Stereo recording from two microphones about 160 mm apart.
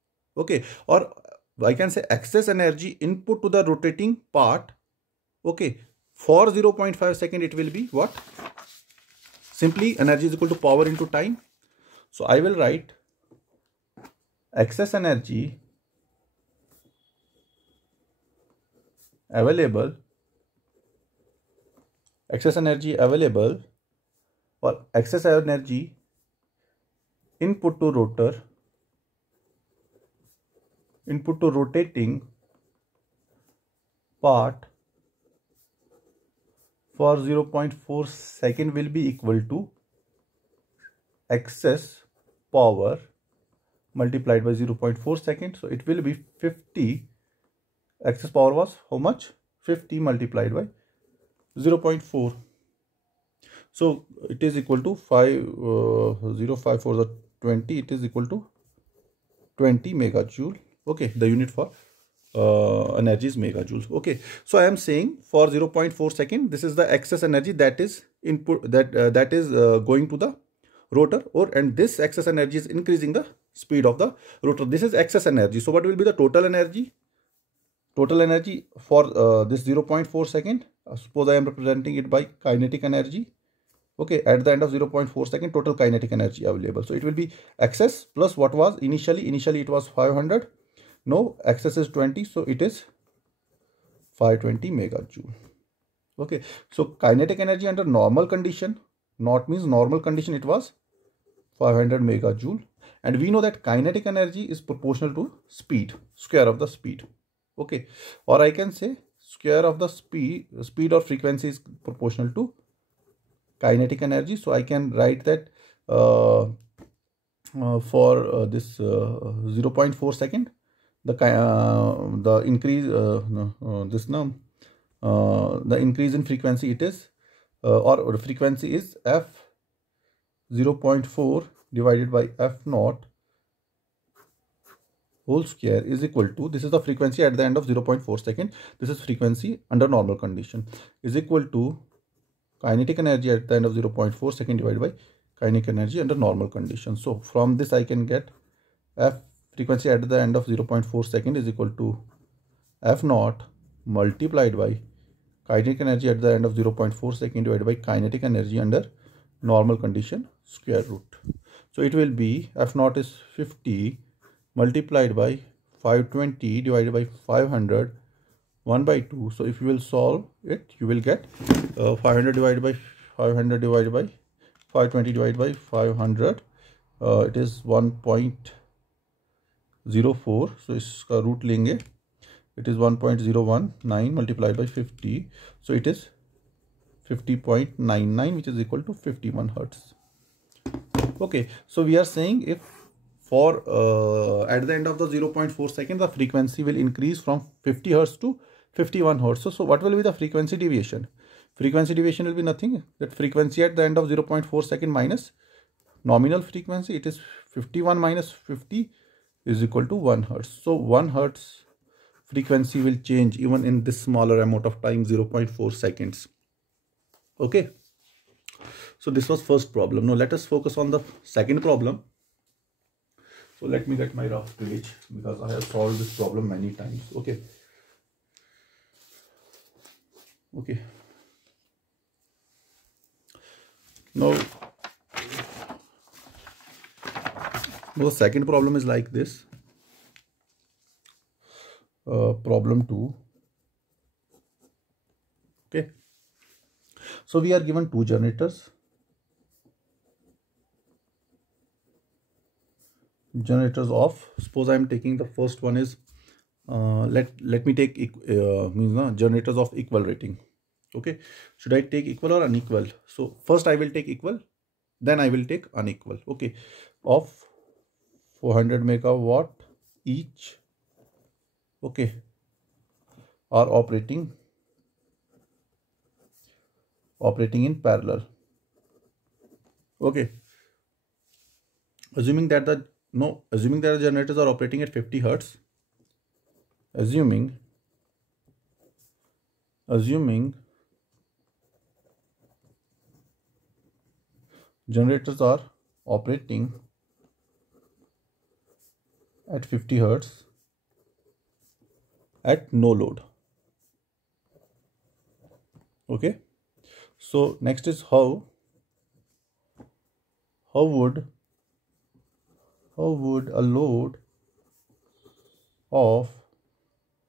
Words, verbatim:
Okay, or I can say excess energy input to the rotating part. Okay, for zero point five second it will be what? Simply energy is equal to power into time. So I will write excess energy available, excess energy available or excess energy input to rotor, input to rotating part for zero point four second will be equal to excess power multiplied by zero point four second. So it will be fifty. Excess power was how much? fifty multiplied by zero point four. So it is equal to five, uh, zero point five for the twenty. It is equal to twenty megajoule. Okay, the unit for uh, energy is megajoules. Okay, so I am saying for zero point four second, this is the excess energy that is input that uh, that is uh, going to the rotor, or and this excess energy is increasing the speed of the rotor. This is excess energy. So what will be the total energy? Total energy for uh, this zero point four second. Uh, suppose I am representing it by kinetic energy. Okay, at the end of zero point four second, total kinetic energy available. So it will be excess plus what was initially. Initially it was five hundred. No, excess is twenty. So it is five hundred twenty megajoule. Okay, so kinetic energy under normal condition, not means normal condition, it was five hundred megajoule. And we know that kinetic energy is proportional to speed, square of the speed. Okay, or I can say square of the speed, speed or frequency is proportional to kinetic energy. So I can write that uh, uh, for uh, this uh, zero point four second, the uh, the increase uh, no, uh, this no uh, the increase in frequency it is uh, or, or frequency is f zero point four divided by f naught whole square is equal to, this is the frequency at the end of zero point four second, this is frequency under normal condition, is equal to kinetic energy at the end of zero point four second divided by kinetic energy under normal condition. So from this I can get f frequency at the end of zero point four second is equal to f naught multiplied by kinetic energy at the end of zero point four second divided by kinetic energy under normal condition square root. So it will be f naught is fifty multiplied by five hundred twenty divided by five hundred one by two. So if you will solve it, you will get uh, five hundred divided by five hundred divided by five twenty divided by five hundred. Uh, it is one point zero four. So iska root lenge. It is one point zero one nine multiplied by fifty. So it is fifty point nine nine, which is equal to fifty-one hertz. Okay, so we are saying if for uh, at the end of the zero point four second, the frequency will increase from fifty hertz to fifty-one hertz. So, so what will be the frequency deviation? Frequency deviation will be nothing. That frequency at the end of zero point four second minus nominal frequency. It is fifty-one minus fifty is equal to one hertz. So one hertz frequency will change even in this smaller amount of time, zero point four seconds. Okay. So this was first problem. Now let us focus on the second problem. So let me get my rough page because I have solved this problem many times. Okay. Okay. Now, the second problem is like this. Uh, problem two. Okay. So we are given two generators. Generators of, suppose I am taking the first one is uh, let let me take uh, means uh, generators of equal rating. Okay, should I take equal or unequal? So first I will take equal, then I will take unequal. Okay, of four hundred megawatt each, okay, are operating operating in parallel. Okay, assuming that the No, assuming that the generators are operating at fifty hertz, assuming, assuming generators are operating at fifty hertz at no load. Okay. So next is how, how would How would a load of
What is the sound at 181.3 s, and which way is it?
Speech, 35° right (ahead or behind).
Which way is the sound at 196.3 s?
35° right (ahead or behind).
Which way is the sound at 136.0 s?
35° right (ahead or behind).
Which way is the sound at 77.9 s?
40° right (ahead or behind).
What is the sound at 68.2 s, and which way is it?
Speech, 60° right (ahead or behind).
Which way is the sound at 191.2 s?
45° right (ahead or behind).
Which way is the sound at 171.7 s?
60° right (ahead or behind).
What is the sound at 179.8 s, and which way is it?
Speech, 35° right (ahead or behind).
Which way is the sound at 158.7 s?
35° right (ahead or behind).